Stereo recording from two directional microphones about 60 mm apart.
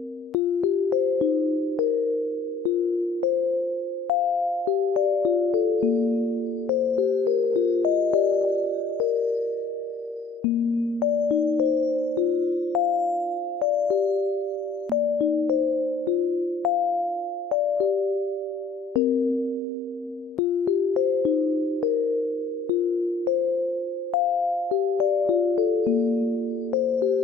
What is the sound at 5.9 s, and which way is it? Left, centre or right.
Music, left.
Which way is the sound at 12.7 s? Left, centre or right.
Centre.